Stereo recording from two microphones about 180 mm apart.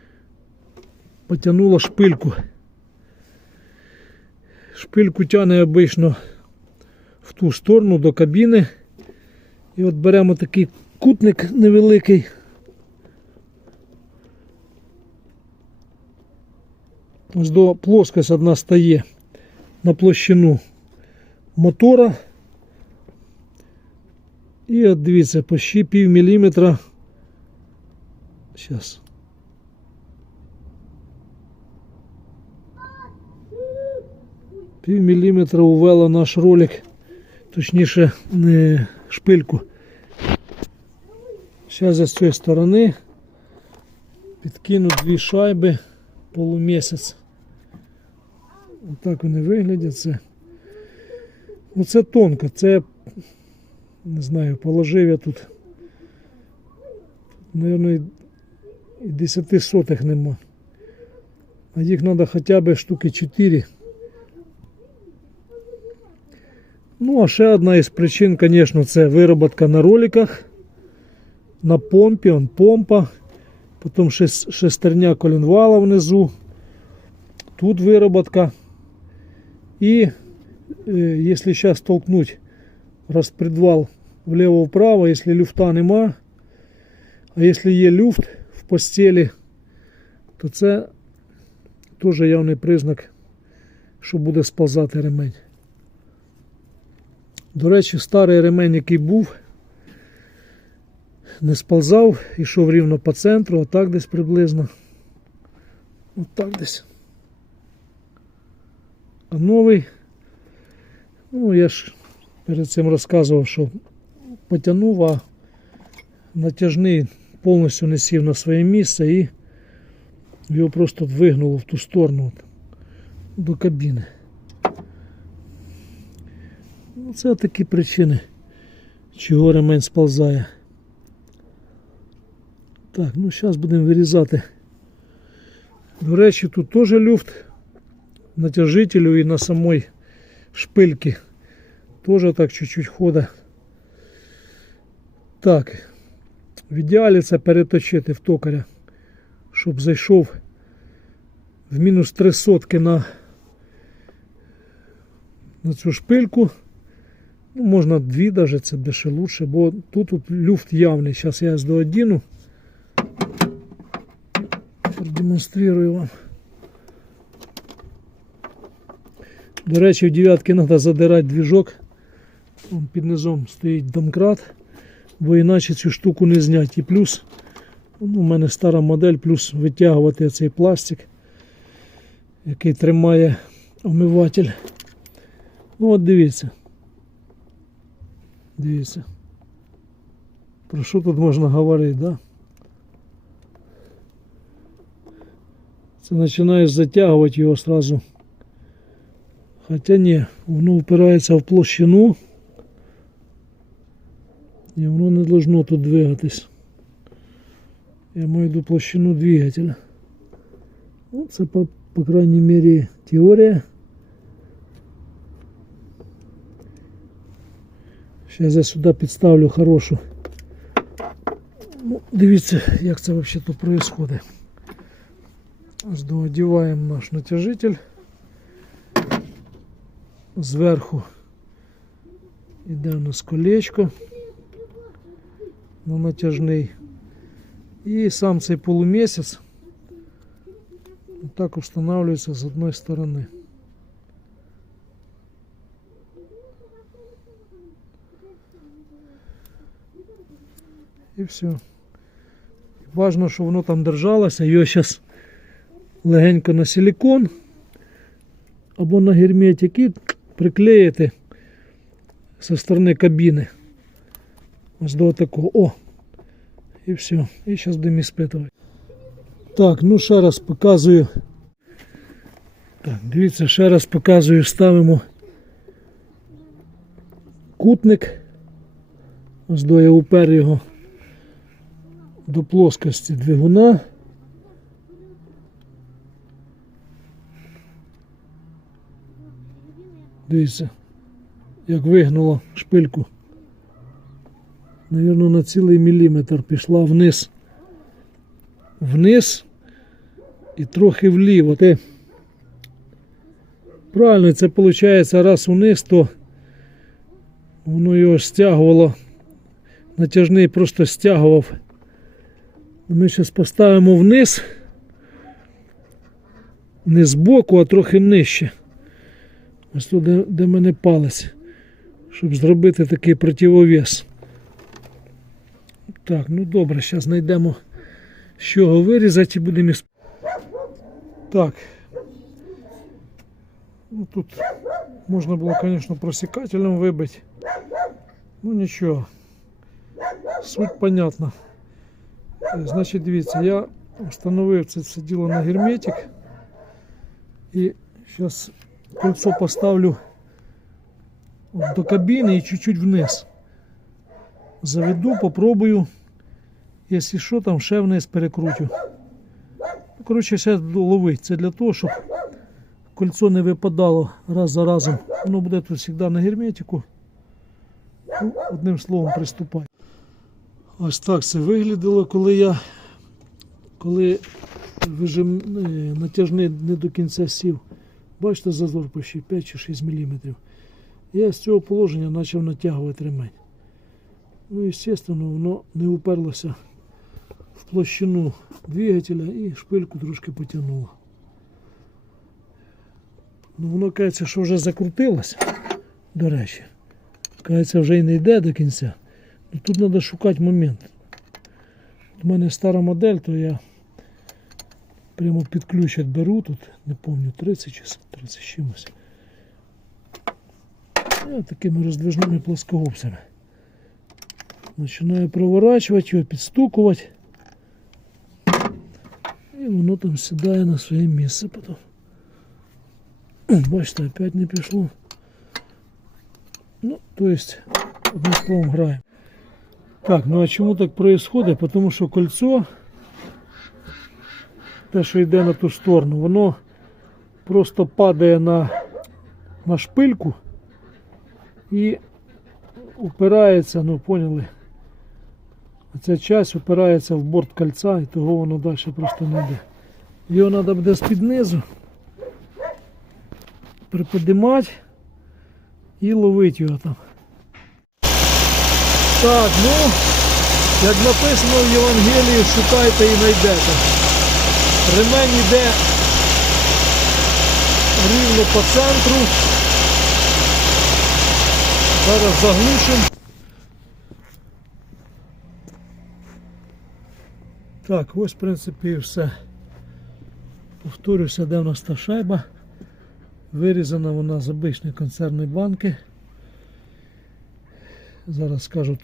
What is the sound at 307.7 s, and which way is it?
Speech, 5° right (ahead or behind).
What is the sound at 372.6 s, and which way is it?
Vehicle, 10° right (ahead or behind).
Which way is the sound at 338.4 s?
Centre (ahead or behind).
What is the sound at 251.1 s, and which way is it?
Speech, 15° left (ahead or behind).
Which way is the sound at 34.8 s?
Centre (ahead or behind).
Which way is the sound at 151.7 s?
10° left (ahead or behind).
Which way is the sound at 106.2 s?
15° left (ahead or behind).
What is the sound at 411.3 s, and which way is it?
Speech, 10° left (ahead or behind).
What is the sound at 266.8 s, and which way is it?
Speech, 5° left (ahead or behind).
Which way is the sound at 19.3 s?
10° right (ahead or behind).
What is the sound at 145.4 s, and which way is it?
Speech, 15° left (ahead or behind).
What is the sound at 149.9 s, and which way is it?
Speech, 10° left (ahead or behind).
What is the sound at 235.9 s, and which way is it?
Speech, centre (ahead or behind).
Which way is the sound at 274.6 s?
15° right (ahead or behind).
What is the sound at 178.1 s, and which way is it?
Speech, 5° left (ahead or behind).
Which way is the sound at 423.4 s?
5° left (ahead or behind).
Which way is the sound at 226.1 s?
20° left (ahead or behind).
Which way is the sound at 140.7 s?
10° left (ahead or behind).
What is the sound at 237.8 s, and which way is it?
Speech, 10° left (ahead or behind).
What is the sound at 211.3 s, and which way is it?
Speech, 20° right (ahead or behind).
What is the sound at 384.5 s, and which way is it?
Speech, 5° right (ahead or behind).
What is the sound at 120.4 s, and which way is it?
Speech, centre (ahead or behind).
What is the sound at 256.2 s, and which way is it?
Speech, 15° left (ahead or behind).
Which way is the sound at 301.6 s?
20° right (ahead or behind).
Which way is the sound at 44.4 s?
25° left (ahead or behind).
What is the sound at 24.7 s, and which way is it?
Speech, centre (ahead or behind).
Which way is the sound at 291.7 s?
Centre (ahead or behind).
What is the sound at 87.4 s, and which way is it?
Speech, 10° left (ahead or behind).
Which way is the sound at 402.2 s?
5° left (ahead or behind).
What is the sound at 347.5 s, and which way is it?
Speech, 15° right (ahead or behind).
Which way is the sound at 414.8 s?
Centre (ahead or behind).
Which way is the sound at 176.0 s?
15° left (ahead or behind).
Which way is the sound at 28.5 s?
Centre (ahead or behind).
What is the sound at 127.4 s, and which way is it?
Speech, 15° left (ahead or behind).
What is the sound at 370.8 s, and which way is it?
Speech, 10° right (ahead or behind).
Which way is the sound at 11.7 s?
10° left (ahead or behind).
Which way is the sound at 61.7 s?
15° left (ahead or behind).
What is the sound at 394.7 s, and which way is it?
Speech, 20° left (ahead or behind).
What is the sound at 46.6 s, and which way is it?
Speech, 35° left (ahead or behind).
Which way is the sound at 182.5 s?
10° left (ahead or behind).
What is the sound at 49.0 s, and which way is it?
Speech, 10° left (ahead or behind).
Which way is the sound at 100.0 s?
15° left (ahead or behind).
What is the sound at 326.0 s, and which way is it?
Speech, 5° left (ahead or behind).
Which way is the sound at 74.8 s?
15° left (ahead or behind).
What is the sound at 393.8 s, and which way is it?
Speech, 10° right (ahead or behind).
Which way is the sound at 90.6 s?
10° left (ahead or behind).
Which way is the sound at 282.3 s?
Centre (ahead or behind).